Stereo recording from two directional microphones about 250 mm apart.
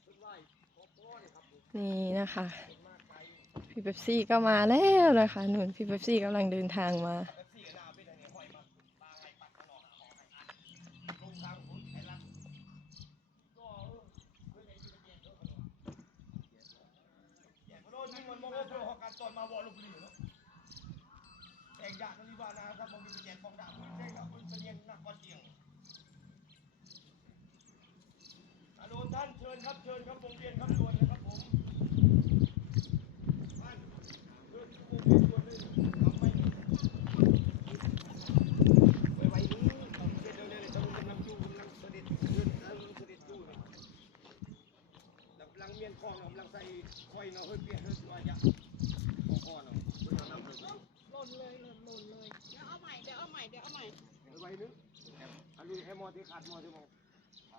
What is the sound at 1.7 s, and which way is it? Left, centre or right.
Speech, centre.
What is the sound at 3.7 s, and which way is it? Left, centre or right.
Speech, centre.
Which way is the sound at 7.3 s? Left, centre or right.
Left.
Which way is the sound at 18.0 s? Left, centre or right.
Left.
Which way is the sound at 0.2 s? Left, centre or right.
Left.